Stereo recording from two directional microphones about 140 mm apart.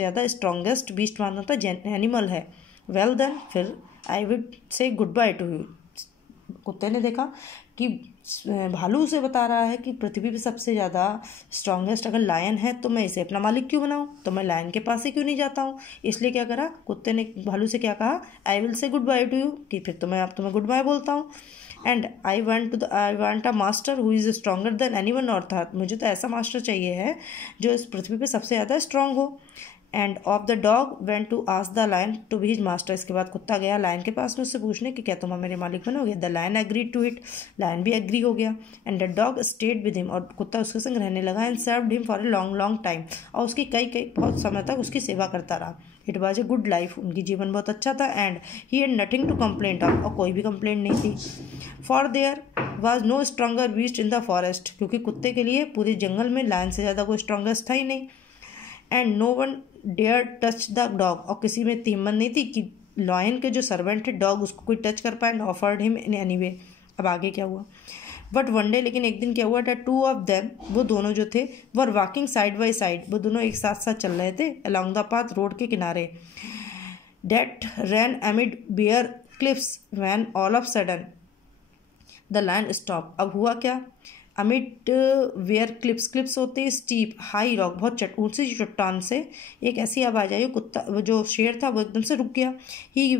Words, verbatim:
ज़्यादा strongest beast माना होता है, एनिमल है। वेल देन फिर I would say good by two you. कुत्ते ने देखा कि भालू उसे बता रहा है कि पृथ्वी पे सबसे ज़्यादा स्ट्रॉन्गेस्ट अगर लायन है तो मैं इसे अपना मालिक क्यों बनाऊं, तो मैं लायन के पास ही क्यों नहीं जाता हूं। इसलिए क्या करा कुत्ते ने भालू से क्या कहा, I will say good by two you, कि फिर तो मैं अब तुम्हें गुड बाय बोलता हूँ। And I want to the I want a master who is stronger than anyone, अर्थात मुझे तो ऐसा मास्टर चाहिए है जो इस पृथ्वी पे सबसे ज़्यादा स्ट्रॉन्ग हो। End of the dog went to ask the lion to be his master. इसके बाद कुत्ता गया लायन के पास में उससे पूछने कि क्या तुम मेरे मालिक बनोगे। The lion agreed to it, lion भी एग्री हो गया। And the dog stayed with him, और कुत्ता उसके संग रहने लगा। And served him for a long long time, और उसकी कई कई बहुत समय तक उसकी सेवा करता रहा। It was a good life, उनकी जीवन बहुत अच्छा था। And he had nothing to complaint of, और कोई भी कंप्लेंट नहीं थी। For their was no stronger beast in the forest, क्योंकि कुत्ते के लिए पूरे जंगल में लायन से ज़्यादा कोई स्ट्रॉन्गेस्ट था ही नहीं। And no one dare touch the dog, और किसी में इतनी हिम्मत नहीं थी कि लायन के जो सर्वेंट थे डॉग उसको कोई टच कर पाए। And offered him in any way. अब आगे क्या हुआ, बट वन डे, लेकिन एक दिन क्या हुआ, द टू ऑफ देम, वो दोनों जो थे were walking side by side, वो दोनों एक साथ साथ चल रहे थे अलॉन्ग द पाथ, रोड के किनारे। Date rain एमिड beer cliffs when all of sudden the lion stop. अब हुआ क्या, अमिट वेयर क्लिप्स, क्लिप्स होते हैं स्टीप हाई रॉक, बहुत चट ऊंची चट्टान से एक ऐसी आवाज़ आई, कुत्ता जो शेर था वो एकदम से रुक गया। ही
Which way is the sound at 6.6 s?
20° left (ahead or behind).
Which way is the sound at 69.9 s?
15° left (ahead or behind).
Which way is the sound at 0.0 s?
15° left (ahead or behind).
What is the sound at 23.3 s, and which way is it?
Speech, 10° left (ahead or behind).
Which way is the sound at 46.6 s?
15° left (ahead or behind).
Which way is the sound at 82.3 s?
20° left (ahead or behind).